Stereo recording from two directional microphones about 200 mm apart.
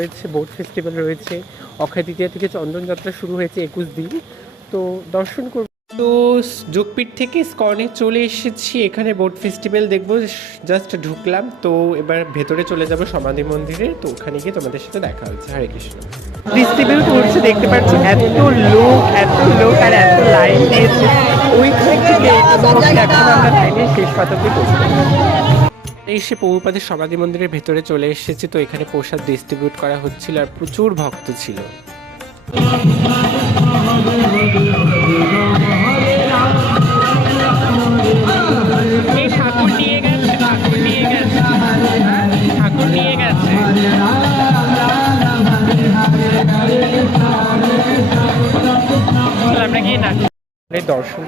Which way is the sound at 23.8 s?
5° right (ahead or behind).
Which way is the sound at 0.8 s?
10° left (ahead or behind).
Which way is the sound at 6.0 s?
35° right (ahead or behind).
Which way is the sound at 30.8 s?
55° right (ahead or behind).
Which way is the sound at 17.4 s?
5° right (ahead or behind).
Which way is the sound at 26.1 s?
55° right (ahead or behind).